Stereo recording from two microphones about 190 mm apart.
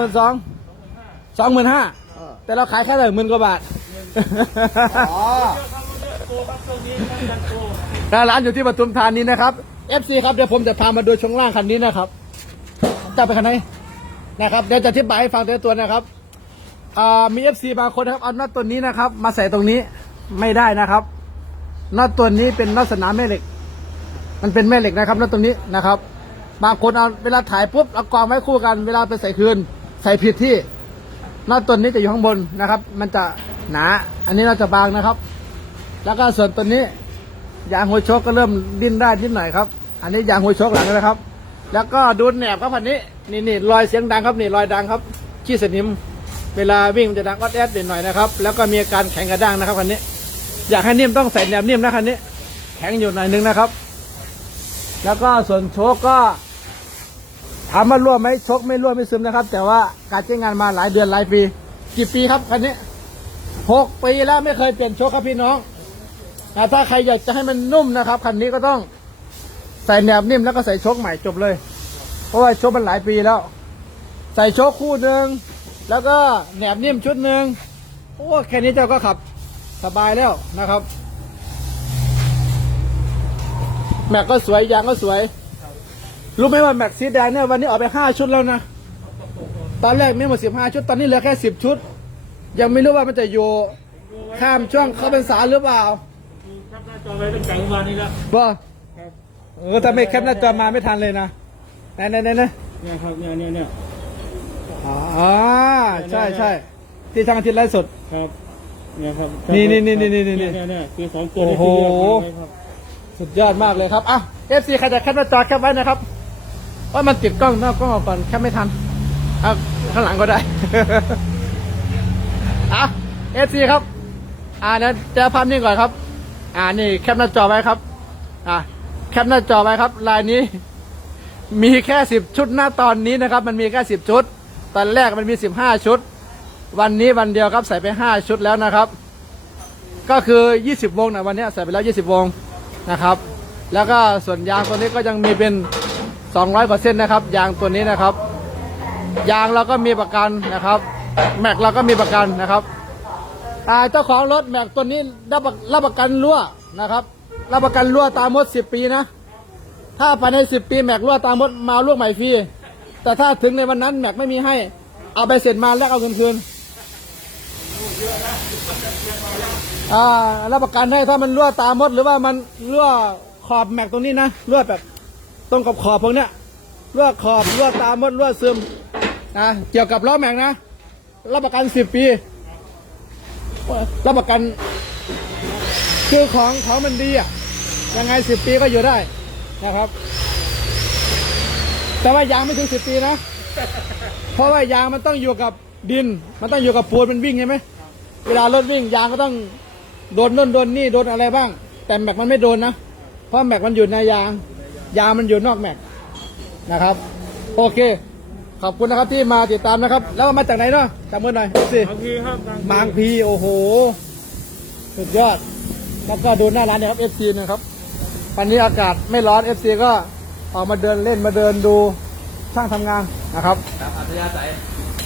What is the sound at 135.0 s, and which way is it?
A man's voice, centre (ahead or behind).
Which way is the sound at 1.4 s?
30° left (ahead or behind).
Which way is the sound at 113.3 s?
35° left (ahead or behind).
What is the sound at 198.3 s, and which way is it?
A man's voice, 35° left (ahead or behind).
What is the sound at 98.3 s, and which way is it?
Speech, 50° left (ahead or behind).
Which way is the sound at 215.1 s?
40° left (ahead or behind).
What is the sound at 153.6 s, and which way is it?
A man's voice, 20° left (ahead or behind).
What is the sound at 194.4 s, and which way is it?
A man's voice, 45° left (ahead or behind).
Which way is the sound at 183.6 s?
35° left (ahead or behind).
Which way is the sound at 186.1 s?
45° left (ahead or behind).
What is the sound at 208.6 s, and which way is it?
A man's voice, 25° left (ahead or behind).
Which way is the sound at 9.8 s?
25° left (ahead or behind).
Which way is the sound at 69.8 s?
20° left (ahead or behind).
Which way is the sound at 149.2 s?
Centre (ahead or behind).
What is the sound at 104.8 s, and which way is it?
A man's voice, 45° left (ahead or behind).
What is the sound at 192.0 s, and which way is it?
A man's voice, 35° left (ahead or behind).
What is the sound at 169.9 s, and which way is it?
Speech, 25° left (ahead or behind).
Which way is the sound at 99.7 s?
60° left (ahead or behind).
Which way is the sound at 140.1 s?
Centre (ahead or behind).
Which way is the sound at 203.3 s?
40° left (ahead or behind).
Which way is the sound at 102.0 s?
45° left (ahead or behind).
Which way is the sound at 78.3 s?
50° left (ahead or behind).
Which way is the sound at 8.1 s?
5° left (ahead or behind).